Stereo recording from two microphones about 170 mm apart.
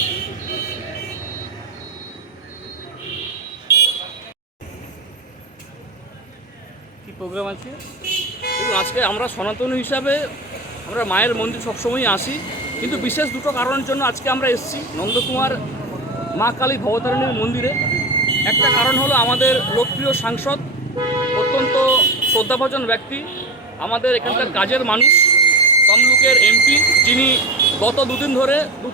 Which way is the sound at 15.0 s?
15° left (ahead or behind).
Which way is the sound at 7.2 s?
5° right (ahead or behind).